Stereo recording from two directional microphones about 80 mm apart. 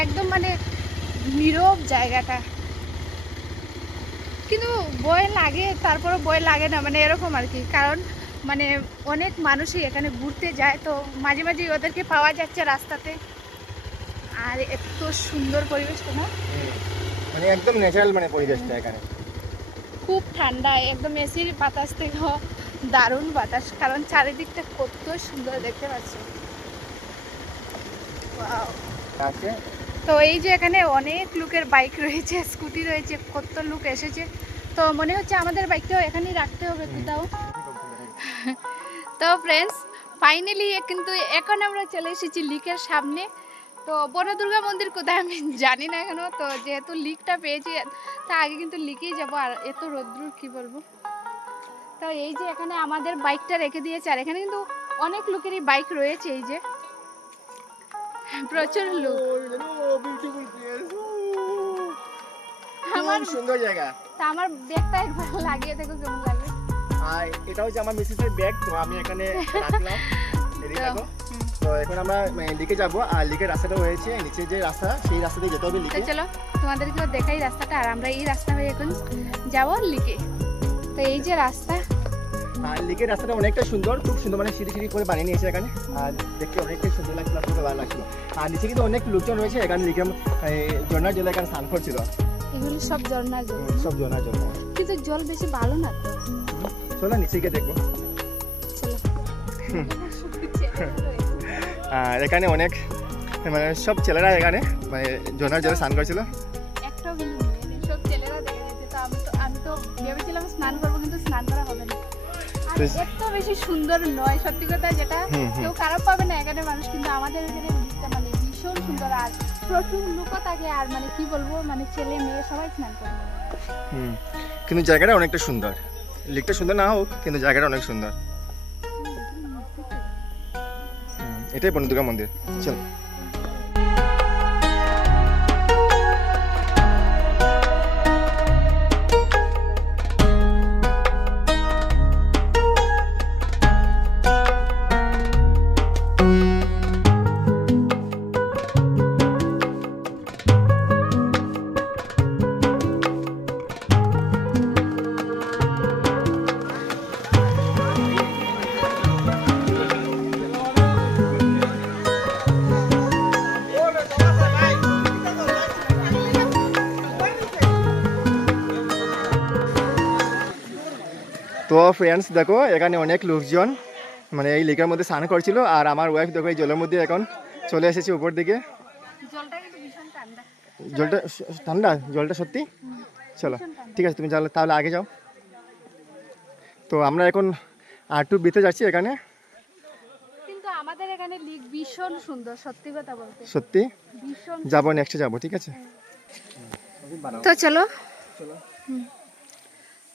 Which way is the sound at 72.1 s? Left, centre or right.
Right.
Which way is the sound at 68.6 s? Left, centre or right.
Centre.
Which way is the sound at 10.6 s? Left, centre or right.
Right.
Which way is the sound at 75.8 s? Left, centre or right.
Centre.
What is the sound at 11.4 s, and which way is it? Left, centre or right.
Speech, centre.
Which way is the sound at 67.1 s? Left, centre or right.
Right.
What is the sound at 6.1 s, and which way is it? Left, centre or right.
Speech, right.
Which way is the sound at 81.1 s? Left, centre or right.
Centre.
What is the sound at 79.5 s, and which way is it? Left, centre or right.
Speech, centre.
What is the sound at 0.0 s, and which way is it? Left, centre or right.
Vehicle, right.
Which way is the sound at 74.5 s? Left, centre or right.
Right.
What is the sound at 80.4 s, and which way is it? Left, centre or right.
Music, centre.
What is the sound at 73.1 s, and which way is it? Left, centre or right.
Music, right.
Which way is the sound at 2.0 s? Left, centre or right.
Right.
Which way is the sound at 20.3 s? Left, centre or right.
Right.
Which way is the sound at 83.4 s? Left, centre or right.
Centre.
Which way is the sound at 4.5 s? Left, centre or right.
Right.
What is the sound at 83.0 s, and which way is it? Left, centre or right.
Speech, centre.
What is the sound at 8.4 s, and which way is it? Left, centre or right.
Speech, right.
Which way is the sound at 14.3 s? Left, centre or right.
Centre.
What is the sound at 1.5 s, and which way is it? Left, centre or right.
Speech, right.